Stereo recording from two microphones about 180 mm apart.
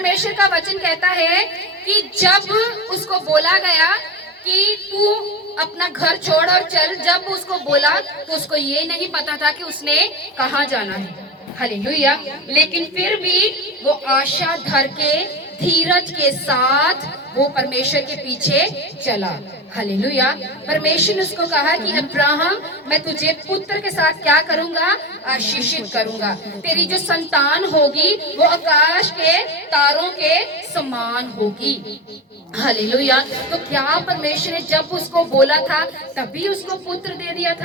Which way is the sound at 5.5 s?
60° left (ahead or behind).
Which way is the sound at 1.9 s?
60° left (ahead or behind).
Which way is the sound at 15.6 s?
65° left (ahead or behind).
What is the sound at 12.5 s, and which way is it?
A woman's voice, 50° left (ahead or behind).